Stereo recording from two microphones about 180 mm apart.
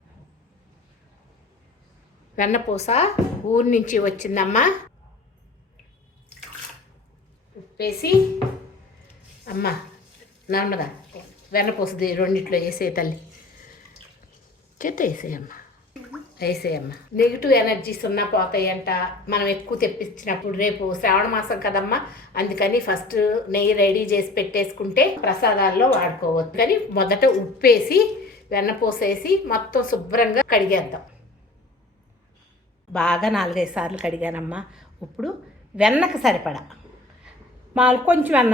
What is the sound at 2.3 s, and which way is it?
A woman's voice, 45° left (ahead or behind).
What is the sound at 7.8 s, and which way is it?
A woman's voice, 60° left (ahead or behind).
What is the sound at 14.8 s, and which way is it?
A woman's voice, 50° left (ahead or behind).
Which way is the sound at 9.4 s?
60° left (ahead or behind).